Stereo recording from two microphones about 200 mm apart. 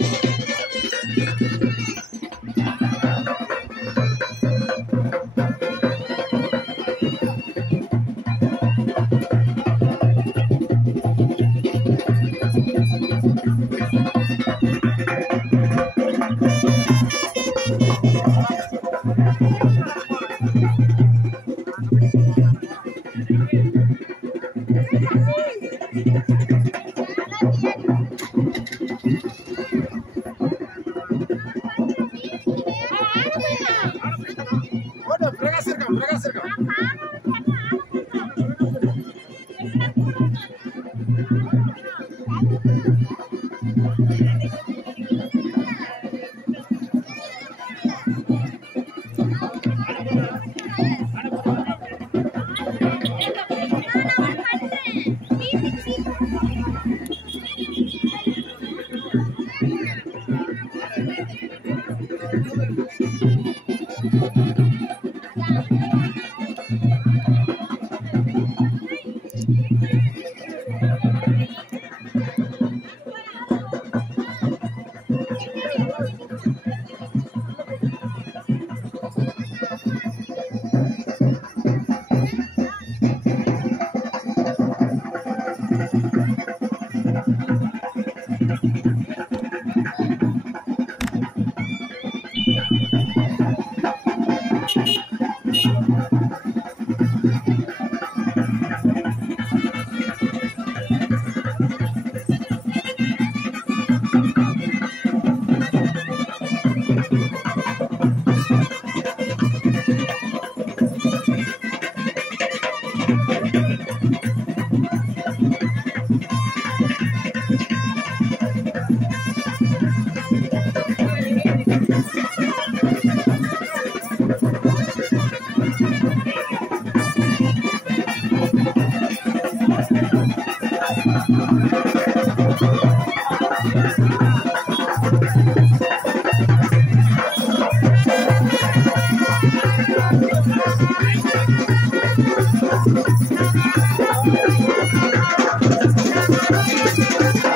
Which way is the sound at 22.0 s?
40° right (ahead or behind).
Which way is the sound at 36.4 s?
5° right (ahead or behind).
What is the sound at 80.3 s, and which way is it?
Music, 15° left (ahead or behind).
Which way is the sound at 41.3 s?
50° right (ahead or behind).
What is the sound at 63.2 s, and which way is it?
Music, 30° right (ahead or behind).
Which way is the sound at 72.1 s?
10° right (ahead or behind).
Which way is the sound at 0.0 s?
55° right (ahead or behind).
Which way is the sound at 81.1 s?
25° left (ahead or behind).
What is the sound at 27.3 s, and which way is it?
Music, 5° left (ahead or behind).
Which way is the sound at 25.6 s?
30° right (ahead or behind).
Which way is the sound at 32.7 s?
55° right (ahead or behind).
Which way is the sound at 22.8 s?
55° right (ahead or behind).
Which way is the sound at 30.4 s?
10° right (ahead or behind).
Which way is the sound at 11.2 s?
25° left (ahead or behind).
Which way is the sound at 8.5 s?
5° left (ahead or behind).